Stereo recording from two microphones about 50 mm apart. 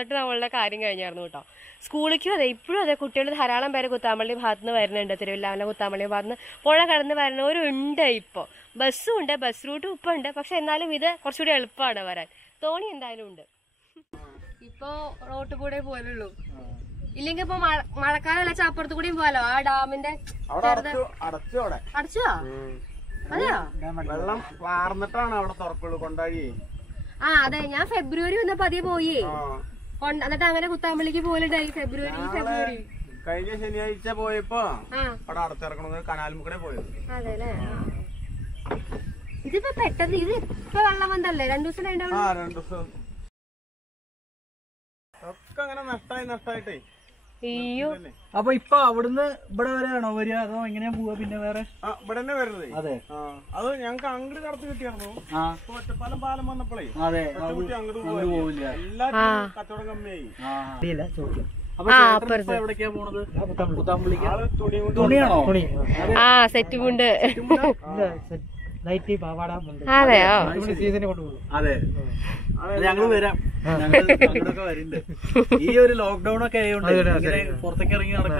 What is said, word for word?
നമ്മളുടെ കാര്യം കഴിഞ്ഞായിരുന്നു കേട്ടോ. സ്കൂളിലേക്കും അതെ, ഇപ്പോഴും അതെ, കുട്ടികൾ ധാരാളം പേര് കുത്താമ്പള്ളി ഭാഗത്ത് നിന്ന് വരുന്നുണ്ട്. തിരുവല്ലാമല കുത്താമ്പള്ളി ഭാഗത്ത് നിന്ന് പുഴ കടന്ന് വരുന്നവരുണ്ട്. ഇപ്പോൾ ബസ്സും ഉണ്ട്, ബസ് റൂട്ടും ഇപ്പം ഉണ്ട്. പക്ഷെ എന്നാലും ഇത് കുറച്ചുകൂടി എളുപ്പമാണ് വരാൻ. തോണി എന്തായാലും ഉണ്ട്. ഇപ്പൊ റോട്ടിൽ കൂടെ പോലുള്ളൂ, ഇല്ലെങ്കിൽ ഇപ്പൊ മഴക്കാലം ചാപ്പുറത്ത് കൂടിയും പോകാലോ. ആ ഡാമിന്റെ അടച്ചോ? അതെയോ? വെള്ളം വാർന്നിട്ടാണ് അവിടെ തുറക്കുള്ളൂ. കൊണ്ടാഴി ആ അതെ, ഞാൻ ഫെബ്രുവരി വന്നപ്പോ പതിയെ പോയി, എന്നിട്ട് അങ്ങനെ കുത്താമ്പള്ളിക്ക് പോലുണ്ടായി. ഫെബ്രുവരി ഫെബ്രുവരി കഴിഞ്ഞ ശനിയാഴ്ച പോയപ്പോ അവിടെ അടച്ചിറക്കണ കനാൽമുക്കടെ പോയത്. അതെ അല്ലേ? ഇതിപ്പോ പെട്ടെന്ന് ഇത് ഇപ്പൊ വെള്ളം വന്നല്ലേ? രണ്ടു ദിവസം കഴിഞ്ഞ രണ്ടു ദിവസം ഒക്കെ അങ്ങനെ നഷ്ടായി നഷ്ടായിട്ടേ. അയ്യോ, അപ്പൊ ഇപ്പൊ അവിടുന്ന് ഇവിടെ വരെയാണോ വരിക, അതോ എങ്ങനെയാ പോവാ? പിന്നെ വേറെ ഇവിടെ തന്നെ വരുന്നത്. അതെ, അത് ഞങ്ങക്ക് അങ്ങോട്ട് കടത്തി കിട്ടിയായിരുന്നു. ഒറ്റപ്പാലം പാലം വന്നപ്പോഴേ അതെ അങ്ങോട്ട് പോവില്ല, എല്ലാരും കച്ചവടം കമ്മിയായി. എവിടേക്കാ പോണത്? തുണിയാണോ? ആ സെറ്റ് മുണ്ട്. അതെയോ? അതെ, ഞങ്ങള് വരാം. ഞങ്ങളൊക്കെ വരുന്നുണ്ട്. ഈ ഒരു ലോക്ക്ഡൌൺ ഒക്കെ ആയതുകൊണ്ട് പുറത്തേക്ക് ഇറങ്ങി നടക്കാം.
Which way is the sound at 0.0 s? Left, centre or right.
Left.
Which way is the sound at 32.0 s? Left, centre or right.
Left.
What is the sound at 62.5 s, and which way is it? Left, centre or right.
A man's voice, right.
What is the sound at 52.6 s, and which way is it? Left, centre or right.
Speech, right.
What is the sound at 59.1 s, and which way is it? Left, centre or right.
Speech, centre.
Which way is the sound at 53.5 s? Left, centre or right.
Right.